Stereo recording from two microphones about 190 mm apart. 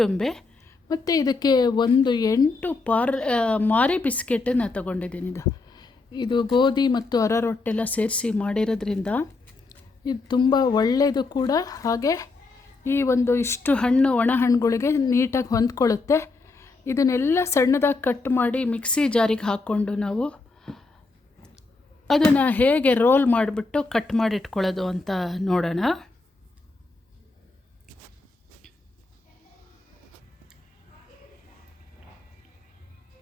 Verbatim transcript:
ಗೊಂಬೆ ಮತ್ತು ಇದಕ್ಕೆ ಒಂದು ಎಂಟು ಪಾರ್ ಮಾರಿ ಬಿಸ್ಕೆಟನ್ನು ತಗೊಂಡಿದ್ದೀನಿ. ಇದು ಇದು ಗೋಧಿ ಮತ್ತು ಅರರೊಟ್ಟೆಲ್ಲ ಸೇರಿಸಿ ಮಾಡಿರೋದ್ರಿಂದ ಇದು ತುಂಬ ಒಳ್ಳೆಯದು ಕೂಡ. ಹಾಗೆ ಈ ಒಂದು ಇಷ್ಟು ಹಣ್ಣು ಒಣ ಹಣ್ಣುಗಳಿಗೆ ನೀಟಾಗಿ ಹೊಂದ್ಕೊಳ್ಳುತ್ತೆ. ಇದನ್ನೆಲ್ಲ ಸಣ್ಣದಾಗಿ ಕಟ್ ಮಾಡಿ ಮಿಕ್ಸಿ ಜಾರಿಗೆ ಹಾಕ್ಕೊಂಡು ನಾವು ಅದನ್ನು ಹೇಗೆ ರೋಲ್ ಮಾಡಿಬಿಟ್ಟು ಕಟ್ ಮಾಡಿ ಇಟ್ಕೊಳ್ಳೋದು ಅಂತ ನೋಡೋಣ.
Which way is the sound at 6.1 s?
25° left (ahead or behind).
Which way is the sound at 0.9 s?
20° left (ahead or behind).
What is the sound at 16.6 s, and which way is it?
A woman's voice, 15° left (ahead or behind).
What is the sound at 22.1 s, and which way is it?
Speech, 5° left (ahead or behind).